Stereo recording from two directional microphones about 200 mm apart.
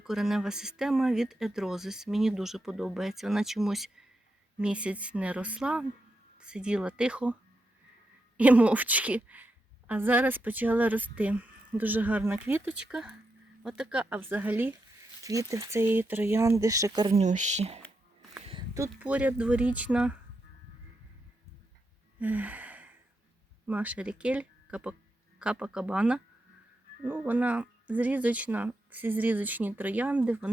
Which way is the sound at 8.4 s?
5° right (ahead or behind).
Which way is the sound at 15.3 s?
15° right (ahead or behind).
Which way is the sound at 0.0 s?
Centre (ahead or behind).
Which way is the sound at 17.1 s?
35° right (ahead or behind).